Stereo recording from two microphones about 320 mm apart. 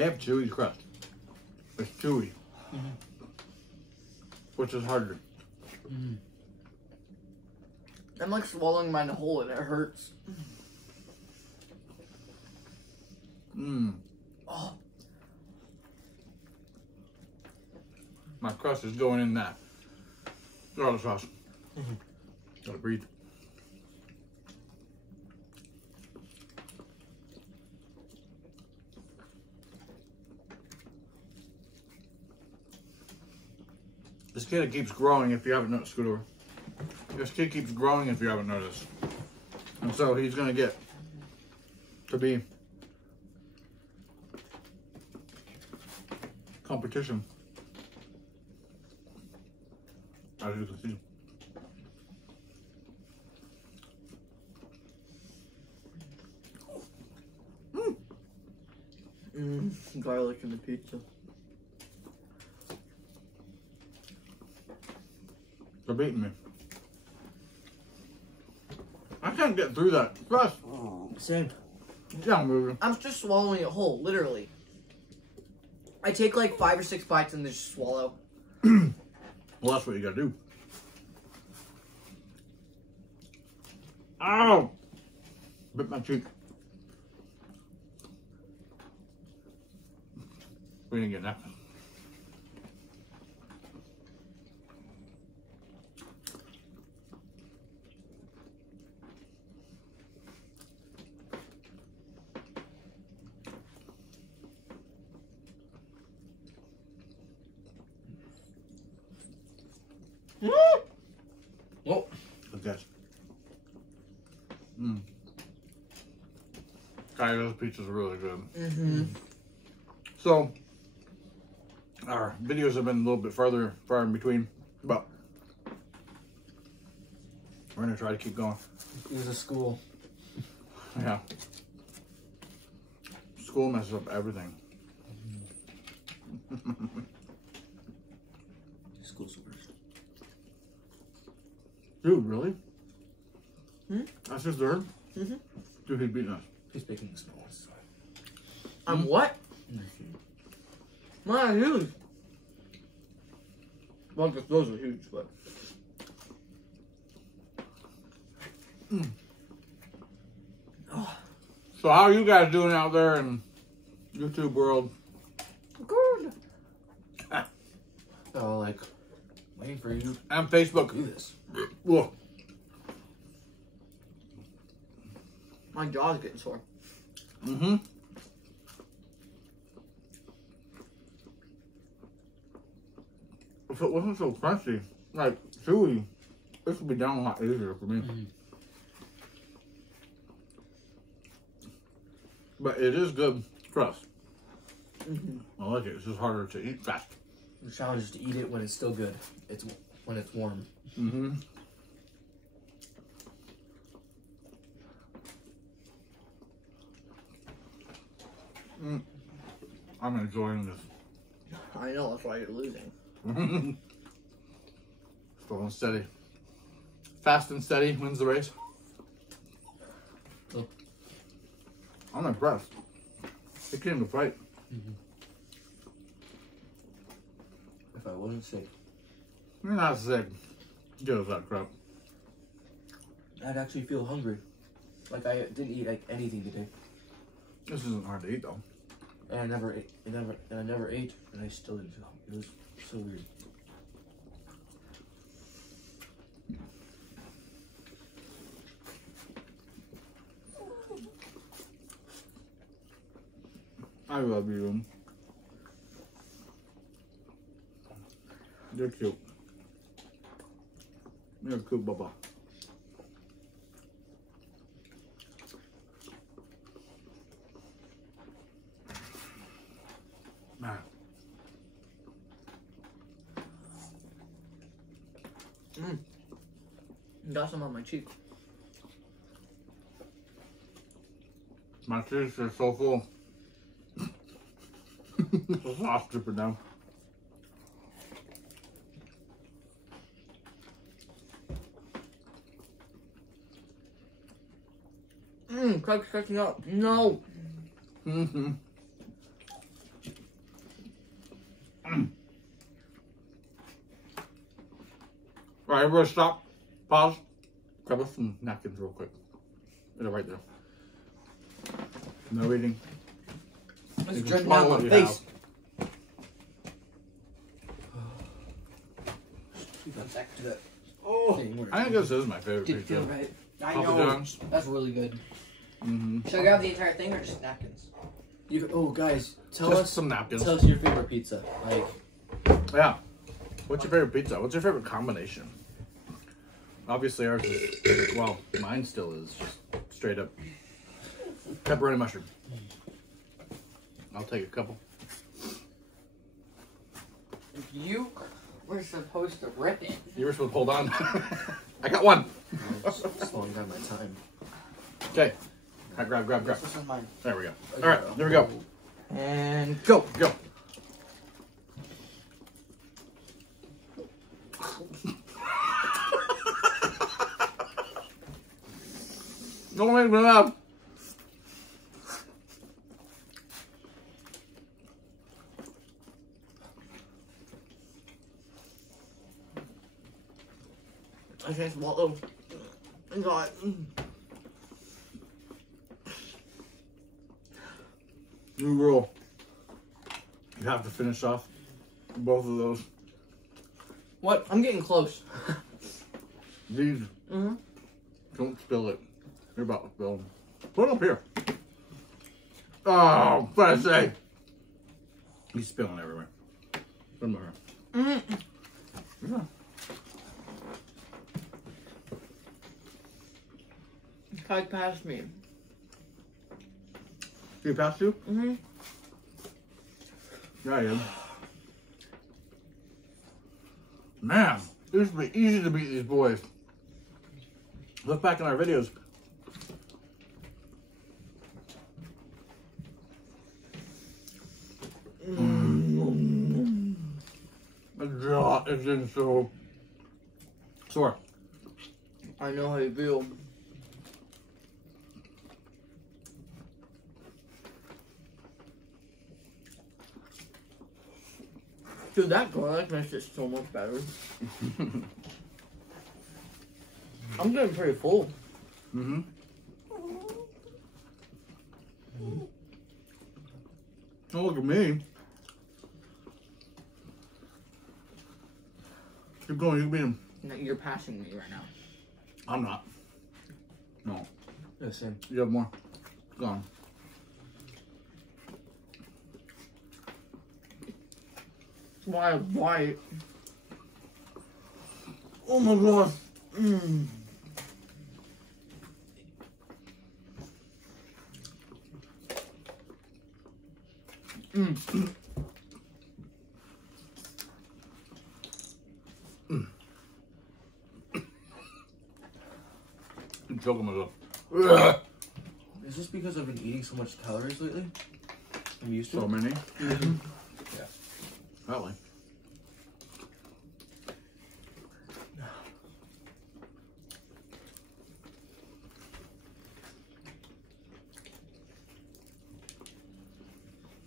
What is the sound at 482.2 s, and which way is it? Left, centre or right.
Speech, centre.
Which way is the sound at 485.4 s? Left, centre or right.
Centre.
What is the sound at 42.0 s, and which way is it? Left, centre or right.
Speech, centre.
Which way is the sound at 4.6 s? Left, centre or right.
Centre.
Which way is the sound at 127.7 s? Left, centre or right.
Centre.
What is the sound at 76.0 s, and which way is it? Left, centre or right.
Speech, centre.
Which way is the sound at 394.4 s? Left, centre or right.
Centre.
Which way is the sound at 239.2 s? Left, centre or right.
Centre.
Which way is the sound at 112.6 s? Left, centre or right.
Centre.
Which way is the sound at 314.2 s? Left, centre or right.
Centre.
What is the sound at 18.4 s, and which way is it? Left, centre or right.
Speech, centre.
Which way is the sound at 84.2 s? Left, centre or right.
Centre.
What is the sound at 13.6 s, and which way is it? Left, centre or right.
Speech, centre.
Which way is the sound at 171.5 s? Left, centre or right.
Centre.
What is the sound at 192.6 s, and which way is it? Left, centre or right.
Speech, centre.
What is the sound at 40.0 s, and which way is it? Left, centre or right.
Speech, centre.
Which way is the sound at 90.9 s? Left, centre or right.
Centre.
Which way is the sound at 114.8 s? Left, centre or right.
Centre.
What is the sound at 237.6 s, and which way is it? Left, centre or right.
Speech, centre.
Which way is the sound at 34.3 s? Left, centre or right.
Centre.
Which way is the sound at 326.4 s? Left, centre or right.
Right.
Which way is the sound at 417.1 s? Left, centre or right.
Centre.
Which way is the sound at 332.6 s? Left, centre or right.
Centre.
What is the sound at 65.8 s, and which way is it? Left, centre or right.
A man's voice, centre.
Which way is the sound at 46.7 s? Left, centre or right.
Centre.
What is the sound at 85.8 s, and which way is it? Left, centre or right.
Speech, centre.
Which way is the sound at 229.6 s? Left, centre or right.
Centre.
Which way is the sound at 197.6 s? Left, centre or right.
Centre.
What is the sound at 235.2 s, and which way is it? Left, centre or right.
Speech, centre.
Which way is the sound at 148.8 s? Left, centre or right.
Centre.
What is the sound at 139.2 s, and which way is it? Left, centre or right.
Speech, left.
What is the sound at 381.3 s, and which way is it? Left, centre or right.
Speech, centre.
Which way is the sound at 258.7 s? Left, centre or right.
Centre.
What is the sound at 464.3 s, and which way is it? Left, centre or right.
Speech, centre.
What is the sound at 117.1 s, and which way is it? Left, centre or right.
Speech, centre.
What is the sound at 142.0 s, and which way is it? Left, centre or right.
Speech, centre.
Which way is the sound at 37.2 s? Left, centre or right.
Centre.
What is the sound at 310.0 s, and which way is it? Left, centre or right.
Speech, centre.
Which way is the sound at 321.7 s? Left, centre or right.
Centre.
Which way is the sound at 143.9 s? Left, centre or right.
Centre.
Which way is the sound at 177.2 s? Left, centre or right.
Centre.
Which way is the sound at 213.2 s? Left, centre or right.
Centre.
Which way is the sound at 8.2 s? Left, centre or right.
Centre.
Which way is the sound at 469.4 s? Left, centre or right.
Centre.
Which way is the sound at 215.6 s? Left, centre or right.
Centre.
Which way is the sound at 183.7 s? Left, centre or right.
Centre.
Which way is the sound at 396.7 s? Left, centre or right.
Centre.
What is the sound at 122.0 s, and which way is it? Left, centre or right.
Speech, centre.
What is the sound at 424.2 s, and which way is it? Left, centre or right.
Speech, centre.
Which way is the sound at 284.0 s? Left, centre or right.
Centre.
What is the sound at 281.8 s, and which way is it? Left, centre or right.
Speech, centre.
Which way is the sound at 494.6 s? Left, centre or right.
Centre.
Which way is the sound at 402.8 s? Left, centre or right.
Centre.